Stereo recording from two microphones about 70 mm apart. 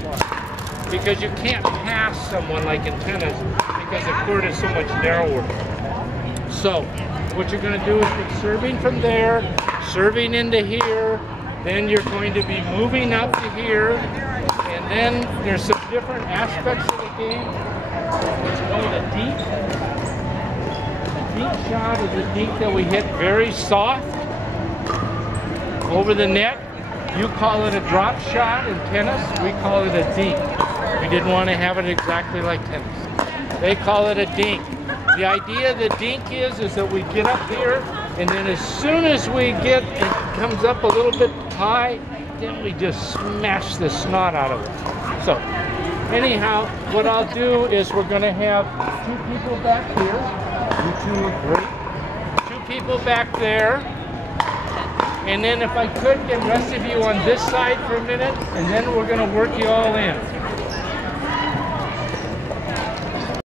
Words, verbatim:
Because you can't pass someone like in tennis because the court is so much narrower. So what you're going to do is be serving from there, serving into here, then you're going to be moving up to here, and then there's some different aspects of the game. It's called a deep. A deep shot is a deep that we hit very soft over the net. You call it a drop shot in tennis, we call it a deep. We didn't want to have it exactly like tennis. They call it a dink. The idea of the dink is, is that we get up here, and then as soon as we get, it comes up a little bit high, then we just smash the snot out of it. So, anyhow, what I'll do is we're going to have two people back here. You two are great. Two people back there. And then if I could get the rest of you on this side for a minute, and then we're going to work you all in.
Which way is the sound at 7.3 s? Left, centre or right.
Centre.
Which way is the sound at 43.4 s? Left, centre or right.
Centre.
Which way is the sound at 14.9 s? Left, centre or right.
Centre.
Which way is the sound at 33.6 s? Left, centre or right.
Centre.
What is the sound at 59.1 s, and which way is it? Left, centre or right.
Speech, centre.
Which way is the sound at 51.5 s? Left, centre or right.
Right.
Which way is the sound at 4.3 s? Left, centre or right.
Centre.